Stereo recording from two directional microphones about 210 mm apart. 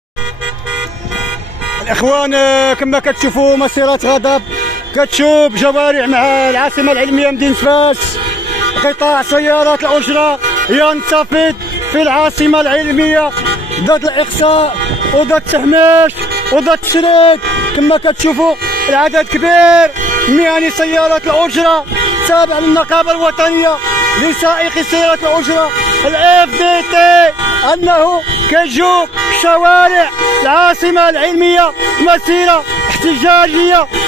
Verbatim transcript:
الاخوان كما كتشوفوا مسيره غضب كتشوف جوارح مع العاصمه العلميه مدينه فاس. قطاع سيارات الاجره ينتفض في العاصمه العلميه ضد الاقصاء وضد التهميش وضد التشريد. كما كتشوفوا العدد كبير مهني سيارات الاجره تابع للنقابه الوطنيه لسائقي سيارات الاجره الاف دي تي انه كيجوب شوارع العاصمه العلميه مسيره احتجاجيه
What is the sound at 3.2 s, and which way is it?
Speech, 30° left (ahead or behind).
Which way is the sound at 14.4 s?
30° left (ahead or behind).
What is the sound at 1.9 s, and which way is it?
Speech, centre (ahead or behind).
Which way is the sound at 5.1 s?
Centre (ahead or behind).